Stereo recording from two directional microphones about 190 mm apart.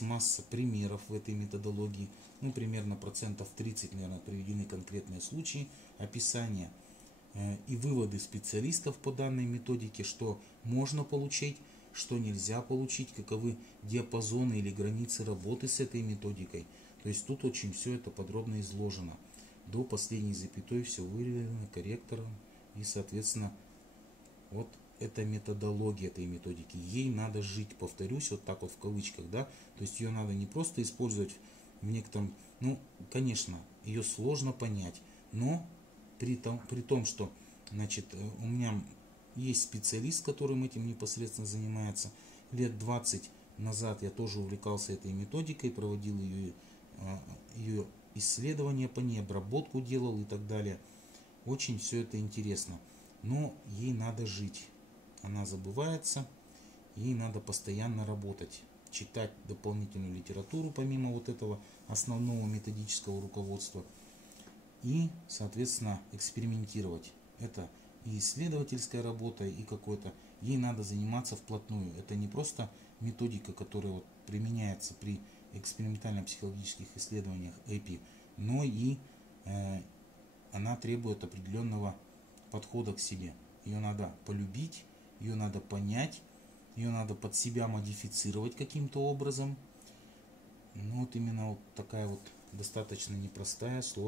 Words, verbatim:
масса примеров в этой методологии. Ну, примерно процентов тридцать, наверное, приведены конкретные случаи, описания э, и выводы специалистов по данной методике, что можно получить, что нельзя получить, каковы диапазоны или границы работы с этой методикой. То есть тут очень все это подробно изложено. До последней запятой все выявлено корректором. И, соответственно, вот это методология этой методики. Ей надо жить, повторюсь, вот так вот в кавычках, да. То есть ее надо не просто использовать в некотором... Ну, конечно, ее сложно понять. Но при том, при том что, значит, у меня есть специалист, которым этим непосредственно занимается. Лет двадцать назад я тоже увлекался этой методикой, проводил ее, ее исследования по ней, обработку делал и так далее. Очень все это интересно. Но ей надо жить. Она забывается. Ей надо постоянно работать. Читать дополнительную литературу, помимо вот этого основного методического руководства. И, соответственно, экспериментировать. Это и исследовательская работа, и какой-то. Ей надо заниматься вплотную. Это не просто методика, которая вот применяется при экспериментально-психологических исследованиях ЭПИ, но и э, она требует определенного подхода к себе. Ее надо полюбить, ее надо понять, ее надо под себя модифицировать каким-то образом. Ну вот именно вот такая вот достаточно непростая, сложная.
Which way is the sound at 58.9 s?
40° right (ahead or behind).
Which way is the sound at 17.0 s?
45° right (ahead or behind).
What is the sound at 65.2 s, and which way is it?
Speech, 35° right (ahead or behind).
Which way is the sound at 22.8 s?
40° right (ahead or behind).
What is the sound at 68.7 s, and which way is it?
Speech, 40° right (ahead or behind).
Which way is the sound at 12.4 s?
45° right (ahead or behind).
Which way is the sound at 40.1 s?
35° right (ahead or behind).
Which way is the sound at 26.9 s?
40° right (ahead or behind).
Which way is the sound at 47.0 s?
35° right (ahead or behind).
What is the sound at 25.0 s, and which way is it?
Speech, 40° right (ahead or behind).